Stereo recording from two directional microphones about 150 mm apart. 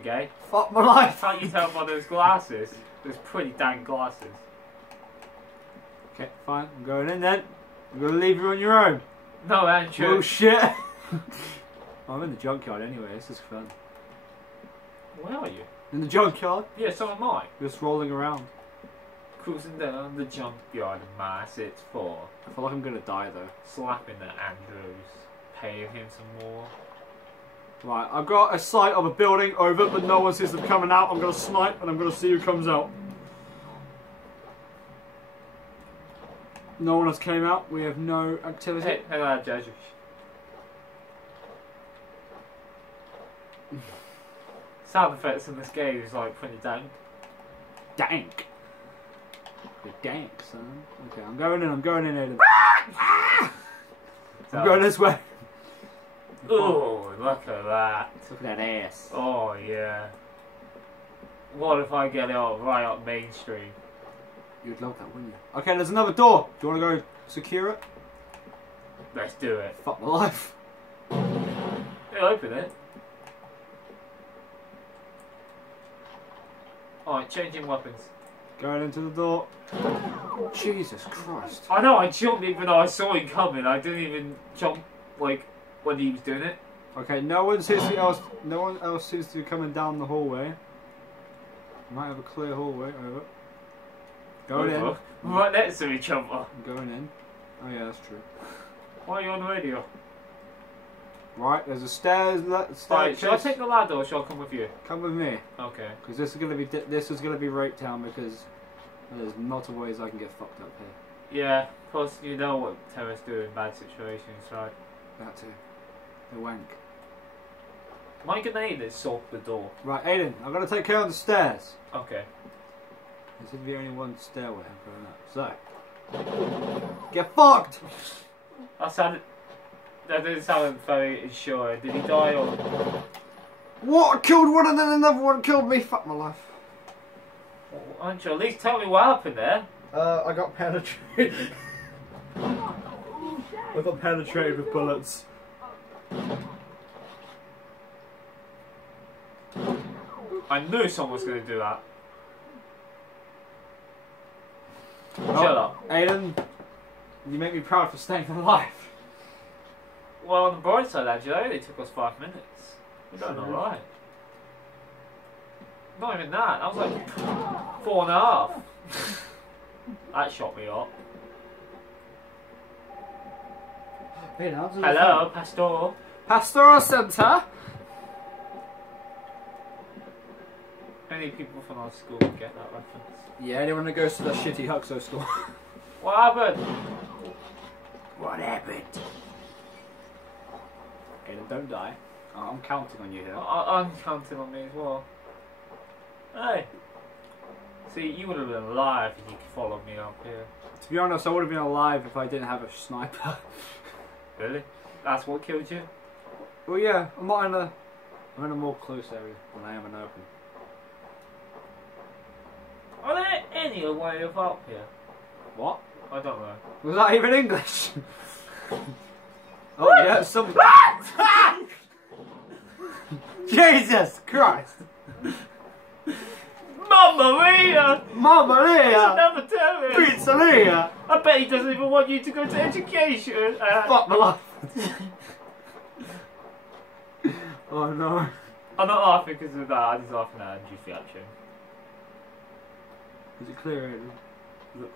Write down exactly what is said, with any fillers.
Okay? Fuck my life! Can't you tell by those glasses? Those pretty dang glasses. Okay, fine. I'm going in then. I'm going to leave you on your own. No, Andrew. Oh shit! I'm in the junkyard anyway, this is fun. Where are you? In the junkyard? Yeah, so am I. Just rolling around. Cruising down the junkyard, mass it's for. I feel like I'm gonna die though. Slapping at Andrews. Paying him some more. Right, I've got a sight of a building over, but no one sees them coming out. I'm gonna snipe and I'm gonna see who comes out. No one else came out. We have no activity. Hey, hello, Judge. Sound effects in this game is like pretty dank. Dank? You're dank, son. Okay, I'm going in, I'm going in, Aiden. I'm going this way. Oh, look at that. Look at that ass. Oh, yeah. What if I get it up right up Main Street? You'd love that, wouldn't you? Okay, there's another door. Do you want to go secure it? Let's do it. Fuck my life. Hey, open it. Alright, changing weapons. Going into the door. Jesus Christ. I know, I jumped even though I saw him coming. I didn't even jump, like, when he was doing it. Okay, no one seems to else, no one else seems to be coming down the hallway. Might have a clear hallway, over. Going over. in. Right next to each other. I'm going in. Oh yeah, that's true. Why are you on the radio? Right, there's a stairs. Staircase. Right, should I take the ladder or shall I come with you? Come with me. Okay. Because this is gonna be this is gonna be Rape Town because there's multiple ways I can get fucked up here. Yeah. Plus, you know what terrorists do in bad situations, right? That too. They wank. My grenade is solve the door. Right, Aiden, I'm gonna take care of the stairs. Okay. This is the only one stairway I'm going up. So, get fucked. I sounded. That didn't sound very sure. Did he die or? What? I killed one and then another one killed me. Fuck my life. Well, aren't you? At least tell me what happened there. Uh, I got penetrated. I got penetrated with bullets. I knew someone was going to do that. Oh, shut up. Aiden, you make me proud for staying alive. Well, on the bright side, actually, it only took us five minutes. We're going alright. Not even that. That was like four and a half. That shot me up. Hey, hello, Pastor. Pastoral Centre. Only people from our school would get that reference. Yeah, anyone that goes to the shitty Huxo school. What happened? What happened? Okay, then don't die. Oh, I'm counting on you here. I I'm counting on me as well. Hey. See, you would have been alive if you could follow me up here. To be honest, I would have been alive if I didn't have a sniper. Really? That's what killed you? Well, yeah. I'm not in a. I'm in a more close area than I am in open. Are there any way of up here? What? I don't know. Was that even English? Oh yeah, some. Jesus Christ! Mamma mia! Mamma mia! Another terrorist! Pizzeria! I bet he doesn't even want you to go to education! Uh, Fuck my life! Oh no. I'm not laughing because of that, I'm just laughing at Andrew Fiatcho. Is it clear, Aiden?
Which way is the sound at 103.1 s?
15° right (ahead or behind).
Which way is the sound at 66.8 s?
20° left (ahead or behind).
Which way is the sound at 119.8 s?
20° left (ahead or behind).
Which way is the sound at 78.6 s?
20° left (ahead or behind).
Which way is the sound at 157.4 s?
20° left (ahead or behind).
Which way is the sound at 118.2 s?
10° right (ahead or behind).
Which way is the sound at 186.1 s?
10° right (ahead or behind).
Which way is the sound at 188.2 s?
15° left (ahead or behind).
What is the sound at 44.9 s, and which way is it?
Speech, 10° right (ahead or behind).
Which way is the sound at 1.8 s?
15° right (ahead or behind).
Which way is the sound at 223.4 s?
20° left (ahead or behind).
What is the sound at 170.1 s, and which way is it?
Speech, 10° right (ahead or behind).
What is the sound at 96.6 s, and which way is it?
Speech, 20° left (ahead or behind).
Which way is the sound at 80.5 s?
20° left (ahead or behind).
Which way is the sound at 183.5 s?
15° left (ahead or behind).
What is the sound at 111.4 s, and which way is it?
Speech, 15° right (ahead or behind).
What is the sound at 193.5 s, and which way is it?
A man's voice, 15° right (ahead or behind).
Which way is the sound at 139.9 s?
15° left (ahead or behind).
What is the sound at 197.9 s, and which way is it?
A man's voice, 10° right (ahead or behind).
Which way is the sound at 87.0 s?
20° left (ahead or behind).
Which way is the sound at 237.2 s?
20° left (ahead or behind).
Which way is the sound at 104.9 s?
20° left (ahead or behind).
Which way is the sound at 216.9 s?
10° left (ahead or behind).